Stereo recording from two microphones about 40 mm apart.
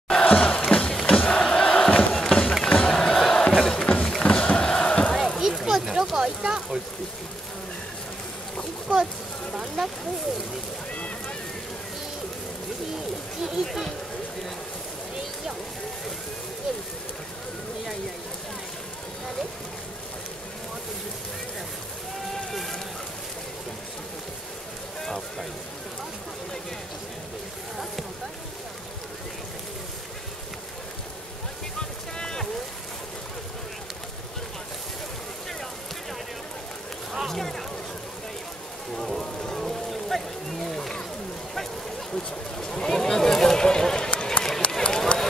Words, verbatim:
どこ置いた？ここ真ん中。一一一没有。いやいやいや。誰？あ、深い。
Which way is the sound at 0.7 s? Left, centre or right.
Centre.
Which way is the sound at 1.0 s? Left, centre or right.
Centre.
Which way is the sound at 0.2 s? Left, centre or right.
Left.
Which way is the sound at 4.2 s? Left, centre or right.
Left.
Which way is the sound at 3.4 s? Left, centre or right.
Left.